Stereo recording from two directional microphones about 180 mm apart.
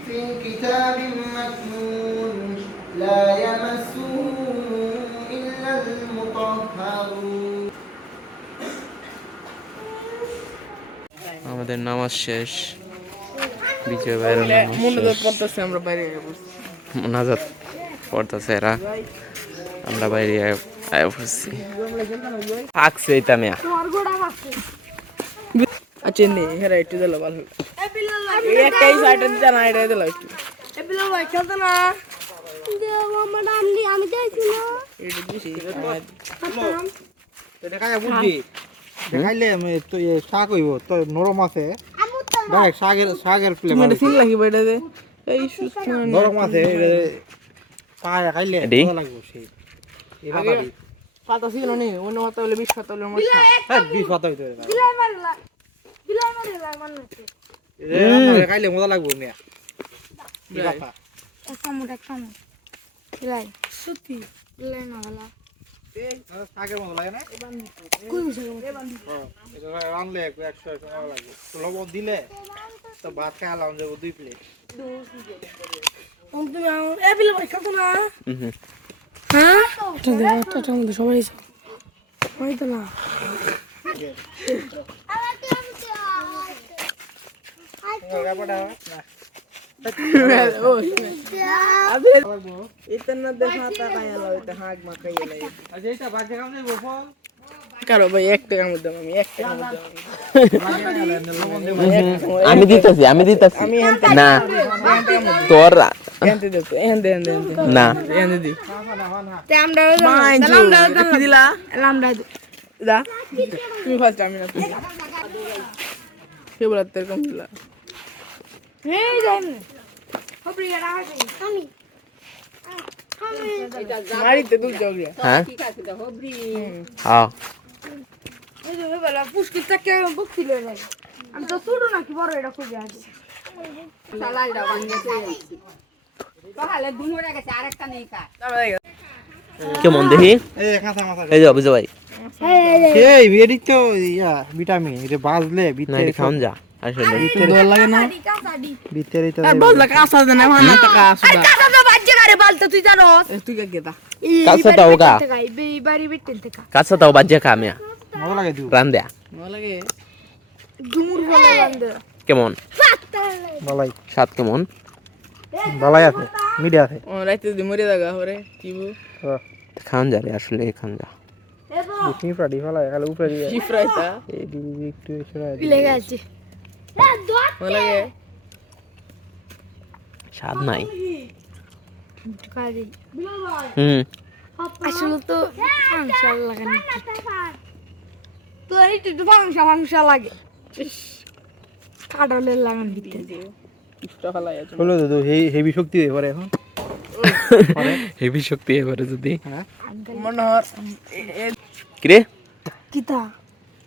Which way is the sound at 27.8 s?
5° right (ahead or behind).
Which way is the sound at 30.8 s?
5° left (ahead or behind).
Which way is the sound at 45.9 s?
70° right (ahead or behind).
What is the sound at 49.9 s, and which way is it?
Keys jangling, 55° right (ahead or behind).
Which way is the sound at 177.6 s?
5° right (ahead or behind).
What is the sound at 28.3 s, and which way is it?
Speech, 45° right (ahead or behind).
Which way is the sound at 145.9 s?
20° left (ahead or behind).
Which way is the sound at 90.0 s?
10° right (ahead or behind).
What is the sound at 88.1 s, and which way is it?
Speech, 50° left (ahead or behind).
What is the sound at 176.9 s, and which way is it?
A child's voice, 30° right (ahead or behind).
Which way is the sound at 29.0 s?
35° right (ahead or behind).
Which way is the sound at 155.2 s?
85° right.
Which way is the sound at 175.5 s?
85° right.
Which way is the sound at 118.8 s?
35° left (ahead or behind).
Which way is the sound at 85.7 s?
20° left (ahead or behind).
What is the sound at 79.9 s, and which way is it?
Speech, 35° right (ahead or behind).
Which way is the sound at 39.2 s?
50° right (ahead or behind).